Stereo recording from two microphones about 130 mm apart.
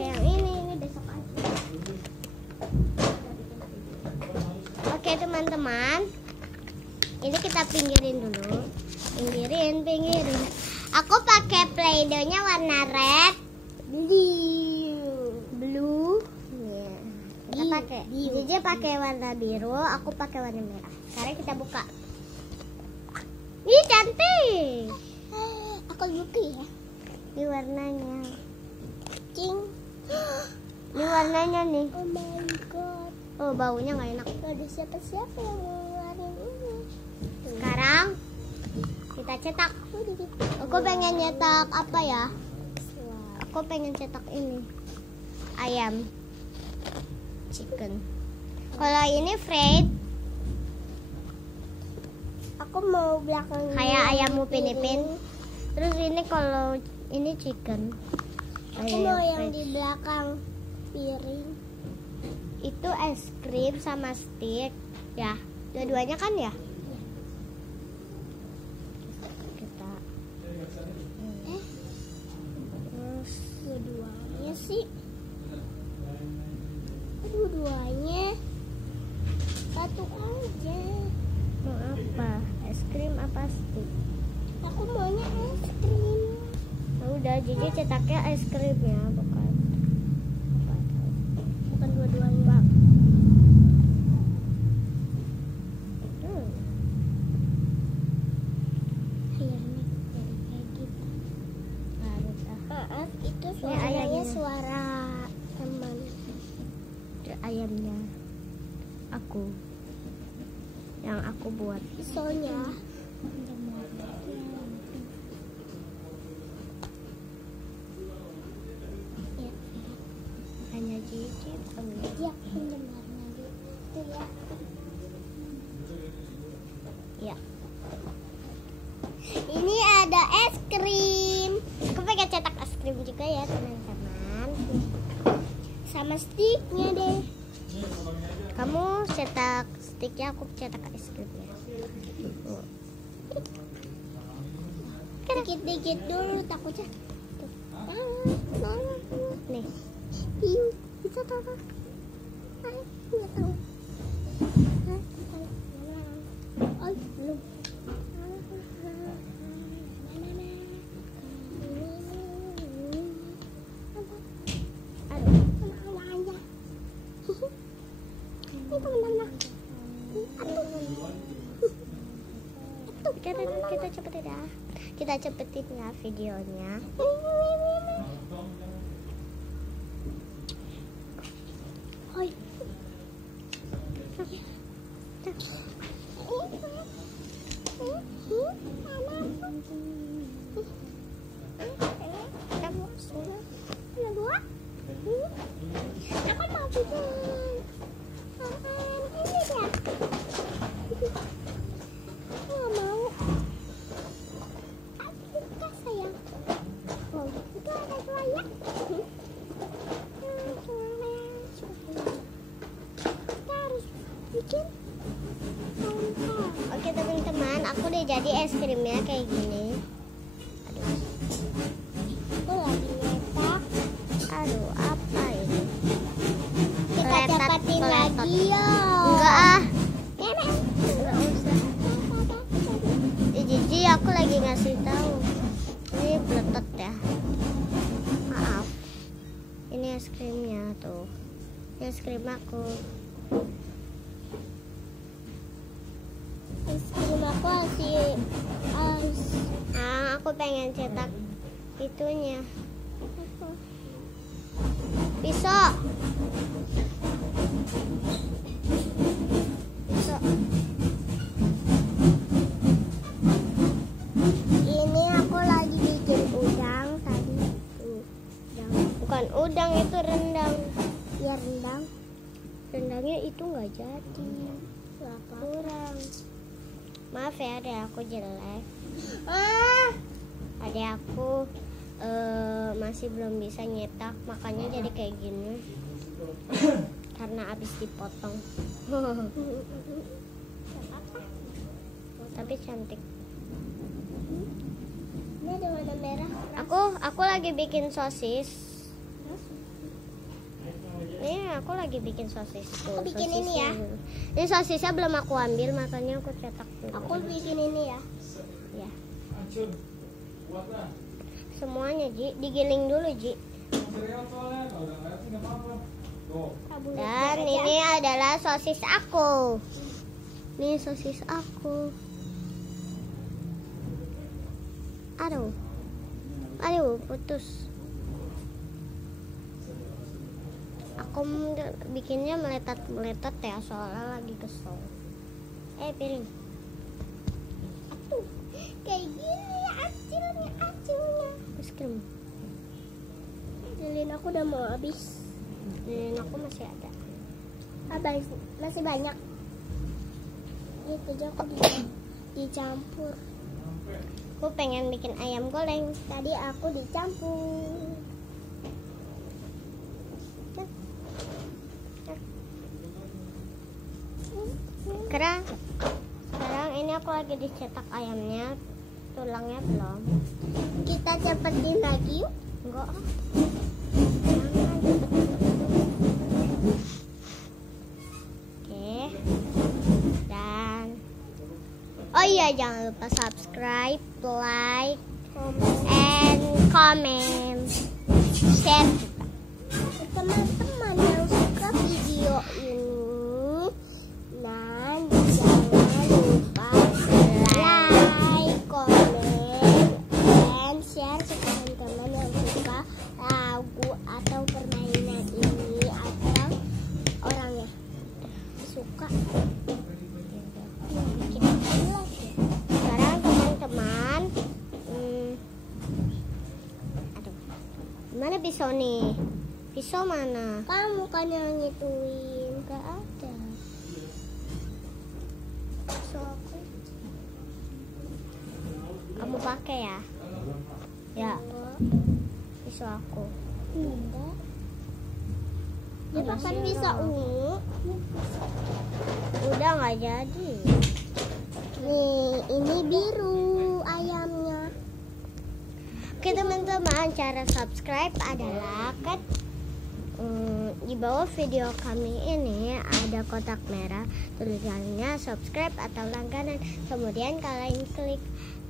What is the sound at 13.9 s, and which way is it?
Babbling, 20° left (ahead or behind).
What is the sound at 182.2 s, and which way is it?
Music, 40° left (ahead or behind).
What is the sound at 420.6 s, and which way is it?
A child's voice, 35° left (ahead or behind).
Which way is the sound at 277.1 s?
Centre (ahead or behind).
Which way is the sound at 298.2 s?
Centre (ahead or behind).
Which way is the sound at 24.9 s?
30° left (ahead or behind).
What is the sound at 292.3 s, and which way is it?
A woman's voice, 5° right (ahead or behind).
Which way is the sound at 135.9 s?
45° left (ahead or behind).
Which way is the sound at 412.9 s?
5° left (ahead or behind).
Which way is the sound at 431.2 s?
10° right (ahead or behind).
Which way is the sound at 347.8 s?
20° left (ahead or behind).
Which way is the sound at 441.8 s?
25° left (ahead or behind).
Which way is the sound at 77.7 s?
40° left (ahead or behind).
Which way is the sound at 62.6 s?
15° left (ahead or behind).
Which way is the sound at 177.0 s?
35° left (ahead or behind).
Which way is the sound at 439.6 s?
15° right (ahead or behind).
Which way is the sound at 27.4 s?
Centre (ahead or behind).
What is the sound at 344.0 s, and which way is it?
A woman's voice, 30° left (ahead or behind).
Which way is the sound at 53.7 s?
10° right (ahead or behind).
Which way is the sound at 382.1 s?
Centre (ahead or behind).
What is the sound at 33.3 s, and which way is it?
Child singing, 5° left (ahead or behind).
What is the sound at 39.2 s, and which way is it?
Music, 15° right (ahead or behind).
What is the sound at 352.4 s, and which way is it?
A woman's voice, 35° left (ahead or behind).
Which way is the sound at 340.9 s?
50° left (ahead or behind).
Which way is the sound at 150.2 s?
25° left (ahead or behind).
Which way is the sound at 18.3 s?
15° right (ahead or behind).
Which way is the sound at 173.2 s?
Centre (ahead or behind).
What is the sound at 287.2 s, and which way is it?
A woman's voice, centre (ahead or behind).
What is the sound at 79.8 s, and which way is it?
Vehicle, 40° left (ahead or behind).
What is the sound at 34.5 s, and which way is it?
Speech, 30° left (ahead or behind).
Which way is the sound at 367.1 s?
5° right (ahead or behind).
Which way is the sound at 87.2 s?
10° right (ahead or behind).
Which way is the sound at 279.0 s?
35° left (ahead or behind).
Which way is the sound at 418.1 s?
15° left (ahead or behind).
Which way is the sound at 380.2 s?
5° right (ahead or behind).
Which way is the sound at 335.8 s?
Centre (ahead or behind).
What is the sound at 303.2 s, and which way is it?
A woman's voice, 50° left (ahead or behind).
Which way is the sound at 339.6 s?
45° left (ahead or behind).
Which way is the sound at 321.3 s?
5° right (ahead or behind).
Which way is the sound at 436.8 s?
40° left (ahead or behind).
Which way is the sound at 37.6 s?
15° right (ahead or behind).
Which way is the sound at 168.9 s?
30° left (ahead or behind).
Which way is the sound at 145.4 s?
40° left (ahead or behind).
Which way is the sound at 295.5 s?
45° left (ahead or behind).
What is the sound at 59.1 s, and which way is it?
Child singing, 30° left (ahead or behind).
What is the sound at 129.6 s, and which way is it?
Child singing, 45° left (ahead or behind).